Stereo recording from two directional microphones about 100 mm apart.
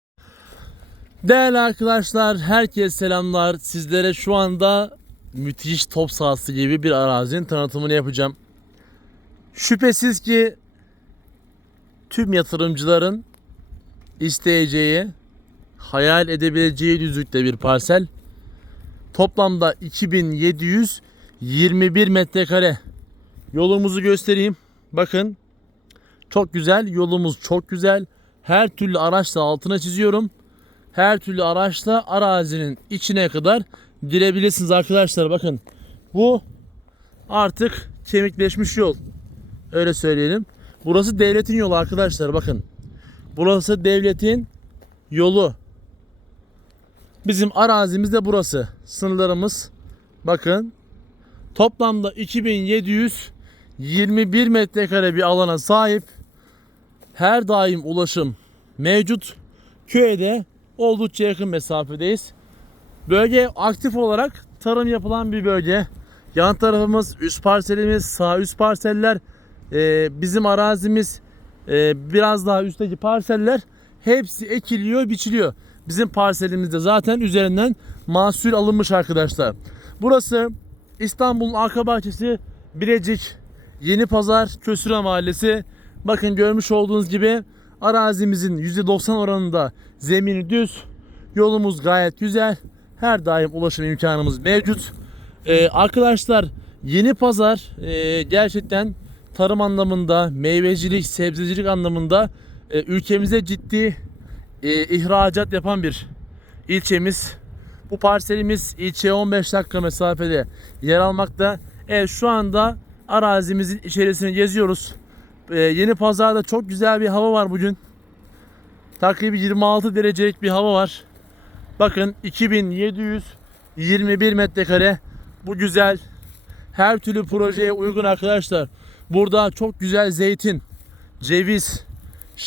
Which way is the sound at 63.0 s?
90° right.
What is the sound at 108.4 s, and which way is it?
Speech, 20° right (ahead or behind).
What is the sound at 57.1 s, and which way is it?
Speech, 55° right (ahead or behind).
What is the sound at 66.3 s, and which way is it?
A man's voice, 35° right (ahead or behind).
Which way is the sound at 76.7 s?
75° right (ahead or behind).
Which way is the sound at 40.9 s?
55° right (ahead or behind).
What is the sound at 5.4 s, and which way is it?
Speech, 70° right (ahead or behind).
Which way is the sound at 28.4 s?
90° right.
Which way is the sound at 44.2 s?
55° right (ahead or behind).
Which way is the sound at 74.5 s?
50° right (ahead or behind).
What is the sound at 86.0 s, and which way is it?
A man's voice, 30° right (ahead or behind).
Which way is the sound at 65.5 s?
40° right (ahead or behind).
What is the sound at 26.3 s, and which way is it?
Speech, 55° right (ahead or behind).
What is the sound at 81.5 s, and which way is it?
A man's voice, 25° right (ahead or behind).